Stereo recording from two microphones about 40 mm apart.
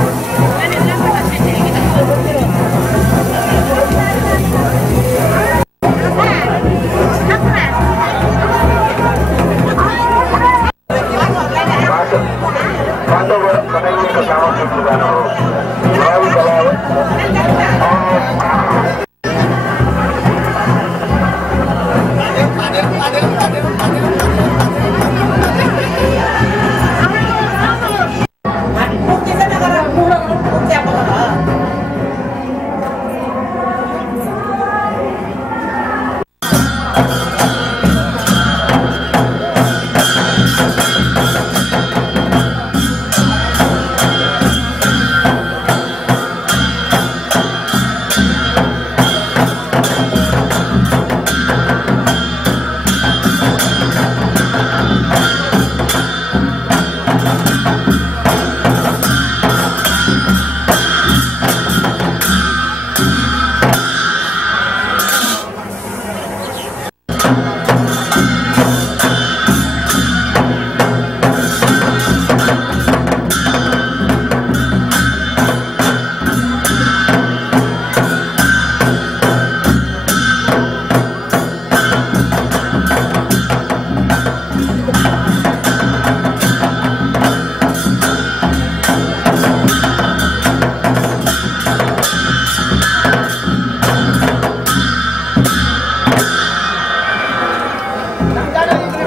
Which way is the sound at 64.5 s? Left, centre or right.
Right.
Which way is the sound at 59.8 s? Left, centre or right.
Right.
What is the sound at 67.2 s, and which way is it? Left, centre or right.
Music, centre.